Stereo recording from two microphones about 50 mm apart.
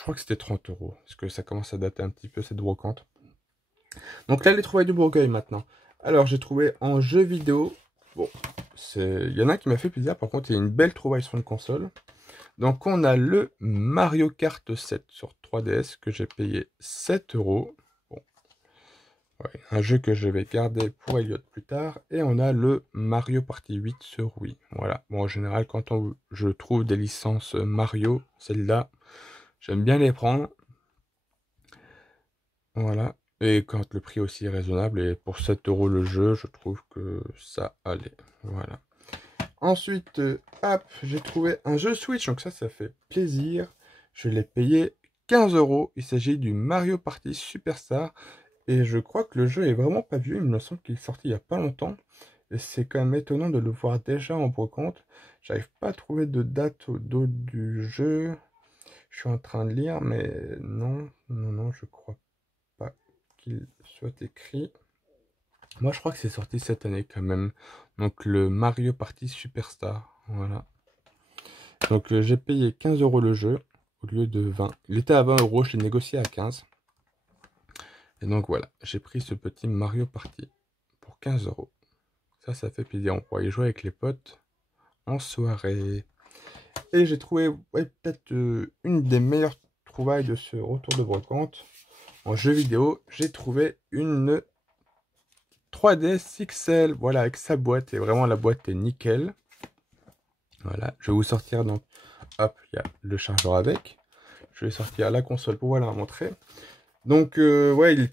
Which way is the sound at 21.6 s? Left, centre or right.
Right.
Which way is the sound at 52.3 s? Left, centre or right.
Right.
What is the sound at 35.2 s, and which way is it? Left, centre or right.
Speech, right.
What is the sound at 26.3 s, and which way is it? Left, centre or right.
Speech, centre.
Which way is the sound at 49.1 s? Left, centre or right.
Right.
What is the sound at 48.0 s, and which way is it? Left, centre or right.
Speech, right.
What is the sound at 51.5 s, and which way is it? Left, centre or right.
Speech, right.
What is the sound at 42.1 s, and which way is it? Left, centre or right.
Speech, centre.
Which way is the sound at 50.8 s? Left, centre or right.
Right.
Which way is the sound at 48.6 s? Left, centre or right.
Right.